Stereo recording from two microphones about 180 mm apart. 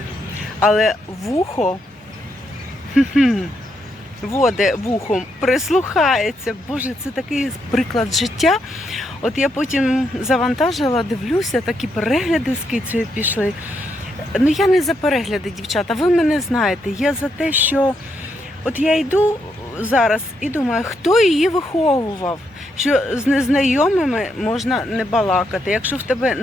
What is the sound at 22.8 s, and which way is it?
Speech, centre (ahead or behind).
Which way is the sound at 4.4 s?
Centre (ahead or behind).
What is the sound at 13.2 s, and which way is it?
Speech, 10° right (ahead or behind).